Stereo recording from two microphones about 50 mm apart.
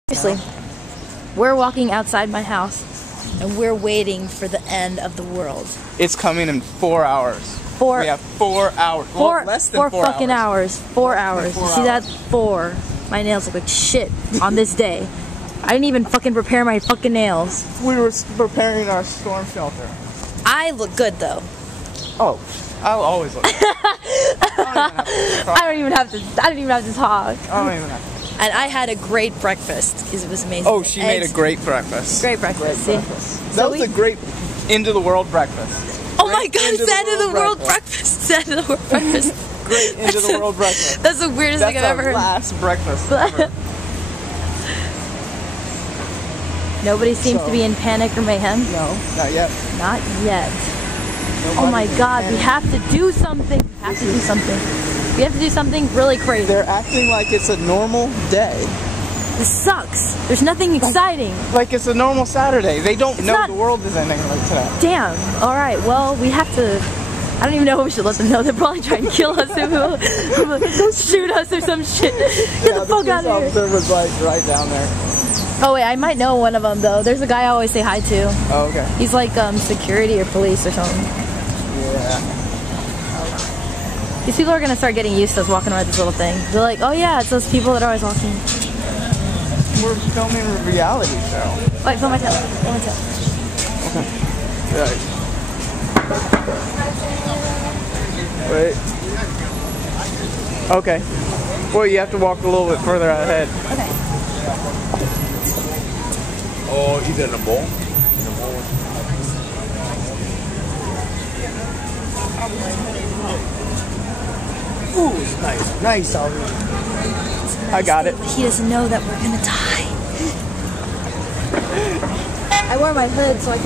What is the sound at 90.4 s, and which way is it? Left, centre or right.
Speech, left.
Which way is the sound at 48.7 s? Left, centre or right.
Left.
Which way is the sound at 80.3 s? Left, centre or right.
Right.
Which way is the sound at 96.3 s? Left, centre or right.
Right.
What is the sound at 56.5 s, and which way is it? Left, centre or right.
Speech, left.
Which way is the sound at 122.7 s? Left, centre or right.
Left.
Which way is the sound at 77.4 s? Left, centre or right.
Right.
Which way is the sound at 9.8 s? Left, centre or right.
Centre.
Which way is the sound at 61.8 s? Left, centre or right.
Centre.